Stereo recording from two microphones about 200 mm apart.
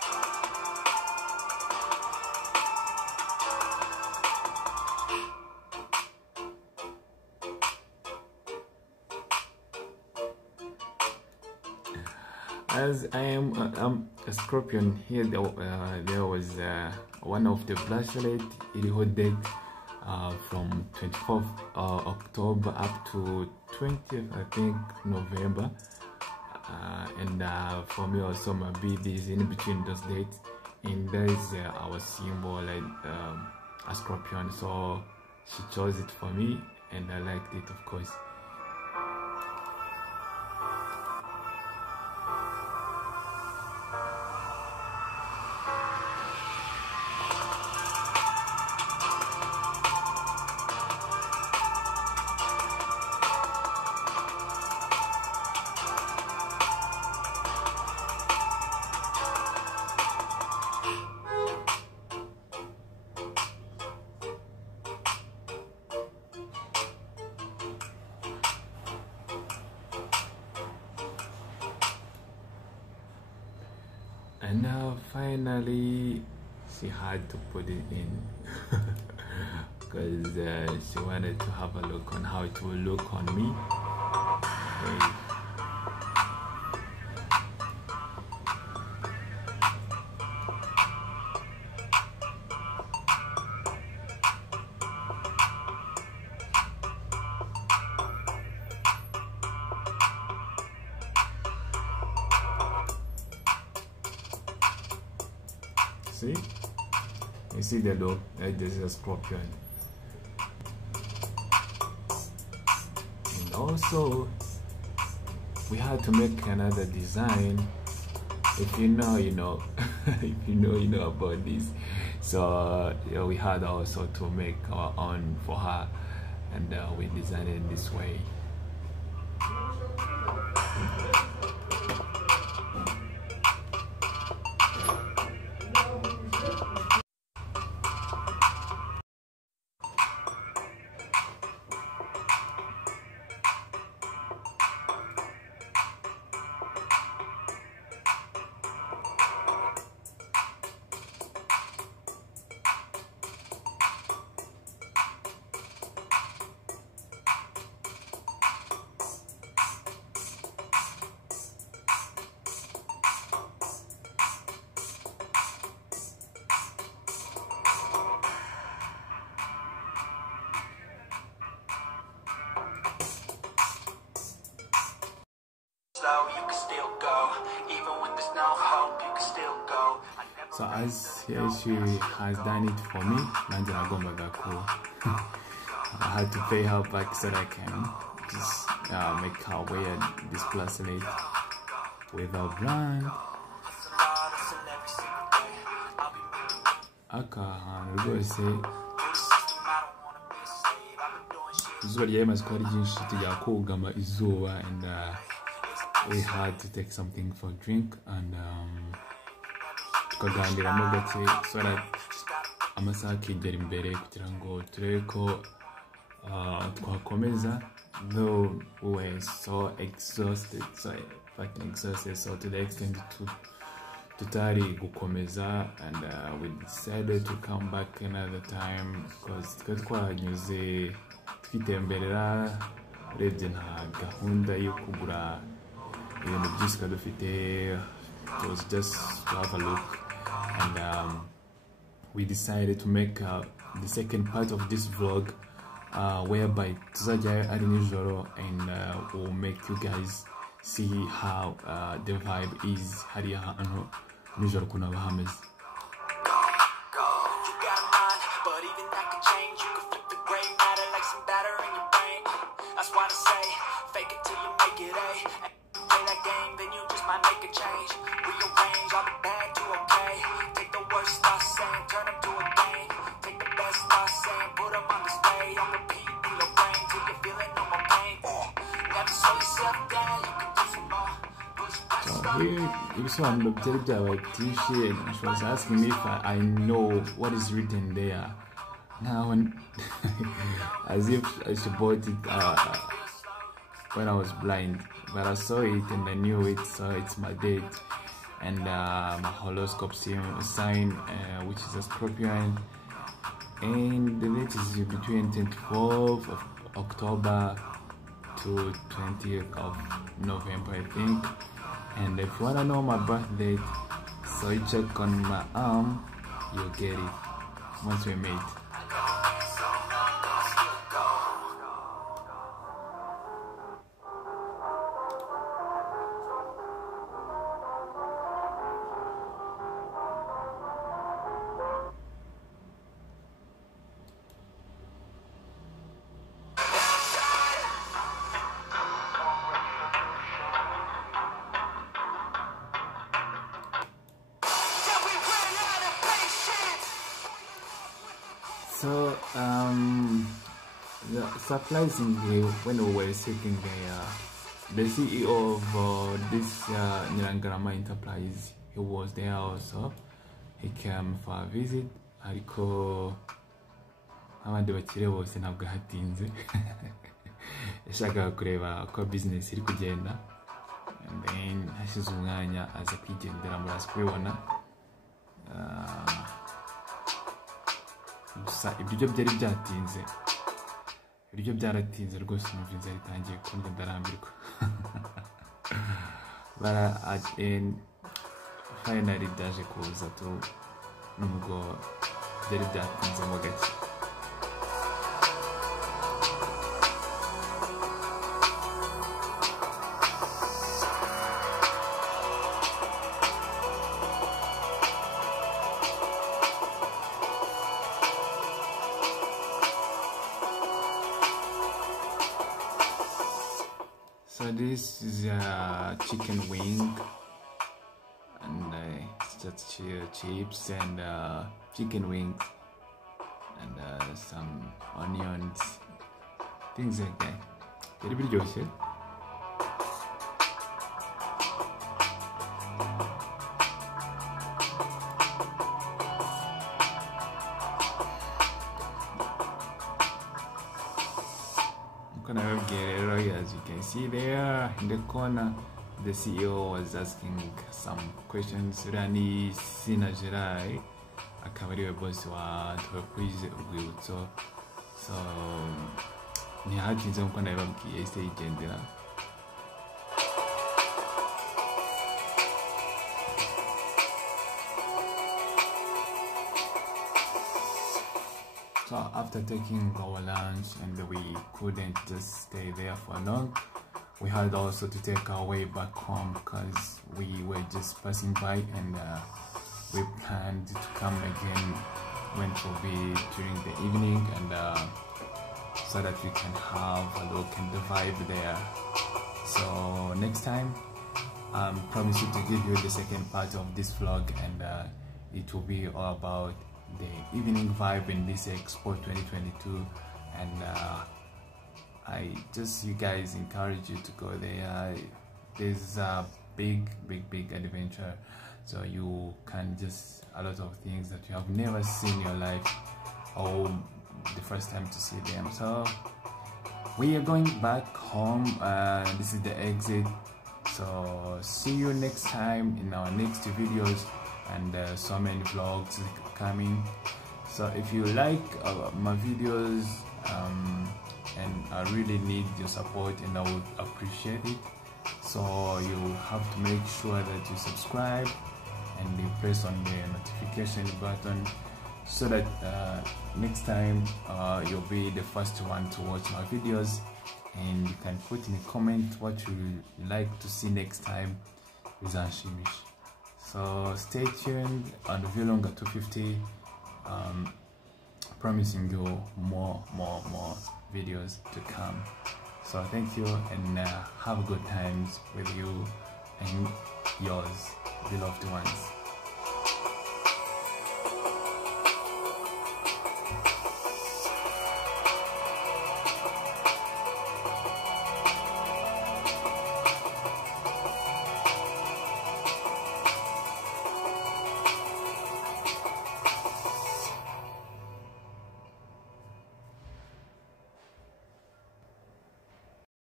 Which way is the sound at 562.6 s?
15° left (ahead or behind).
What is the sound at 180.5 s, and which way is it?
Speech, 15° left (ahead or behind).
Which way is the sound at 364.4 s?
10° left (ahead or behind).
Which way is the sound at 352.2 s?
15° left (ahead or behind).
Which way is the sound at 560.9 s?
15° left (ahead or behind).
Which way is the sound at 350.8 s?
15° left (ahead or behind).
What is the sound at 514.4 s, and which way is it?
Speech, 15° left (ahead or behind).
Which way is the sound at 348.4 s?
15° left (ahead or behind).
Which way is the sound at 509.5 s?
15° left (ahead or behind).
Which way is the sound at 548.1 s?
20° left (ahead or behind).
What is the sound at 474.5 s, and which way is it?
Speech, 10° left (ahead or behind).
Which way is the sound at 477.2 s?
20° left (ahead or behind).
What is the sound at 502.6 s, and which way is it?
Speech, 15° left (ahead or behind).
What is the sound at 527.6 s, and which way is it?
Speech, 15° left (ahead or behind).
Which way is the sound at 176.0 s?
5° right (ahead or behind).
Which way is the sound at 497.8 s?
10° left (ahead or behind).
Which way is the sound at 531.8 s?
10° left (ahead or behind).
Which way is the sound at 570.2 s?
40° left (ahead or behind).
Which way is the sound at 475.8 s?
5° left (ahead or behind).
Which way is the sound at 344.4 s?
Centre (ahead or behind).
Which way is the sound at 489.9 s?
15° left (ahead or behind).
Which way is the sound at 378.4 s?
10° left (ahead or behind).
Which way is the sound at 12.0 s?
5° left (ahead or behind).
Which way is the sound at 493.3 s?
15° left (ahead or behind).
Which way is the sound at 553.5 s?
15° left (ahead or behind).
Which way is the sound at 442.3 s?
10° left (ahead or behind).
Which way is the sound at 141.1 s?
45° left (ahead or behind).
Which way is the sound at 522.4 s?
15° left (ahead or behind).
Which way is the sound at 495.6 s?
15° left (ahead or behind).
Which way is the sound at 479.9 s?
15° left (ahead or behind).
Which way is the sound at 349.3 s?
15° left (ahead or behind).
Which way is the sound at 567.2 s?
15° left (ahead or behind).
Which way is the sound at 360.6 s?
10° left (ahead or behind).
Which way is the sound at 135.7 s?
40° left (ahead or behind).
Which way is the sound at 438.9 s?
25° left (ahead or behind).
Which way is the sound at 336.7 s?
Centre (ahead or behind).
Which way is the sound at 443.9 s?
5° left (ahead or behind).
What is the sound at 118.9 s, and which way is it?
Speech, 10° left (ahead or behind).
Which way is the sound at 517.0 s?
15° left (ahead or behind).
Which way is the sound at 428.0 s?
5° left (ahead or behind).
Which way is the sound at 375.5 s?
5° left (ahead or behind).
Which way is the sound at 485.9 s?
20° left (ahead or behind).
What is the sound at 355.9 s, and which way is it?
Music, 15° left (ahead or behind).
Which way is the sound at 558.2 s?
15° left (ahead or behind).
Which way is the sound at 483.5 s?
25° left (ahead or behind).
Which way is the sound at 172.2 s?
50° left (ahead or behind).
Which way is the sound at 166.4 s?
50° left (ahead or behind).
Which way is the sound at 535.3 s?
15° left (ahead or behind).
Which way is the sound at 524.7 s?
15° left (ahead or behind).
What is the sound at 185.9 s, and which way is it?
Speech, 5° left (ahead or behind).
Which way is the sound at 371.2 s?
15° left (ahead or behind).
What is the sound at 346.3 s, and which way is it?
Vehicle, centre (ahead or behind).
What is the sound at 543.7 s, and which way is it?
Speech, 15° left (ahead or behind).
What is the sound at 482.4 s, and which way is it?
Speech, 5° left (ahead or behind).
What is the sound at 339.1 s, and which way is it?
Music, centre (ahead or behind).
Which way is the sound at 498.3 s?
15° left (ahead or behind).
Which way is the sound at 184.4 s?
5° left (ahead or behind).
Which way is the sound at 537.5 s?
15° left (ahead or behind).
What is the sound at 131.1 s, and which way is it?
Music, 45° left (ahead or behind).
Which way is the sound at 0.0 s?
25° left (ahead or behind).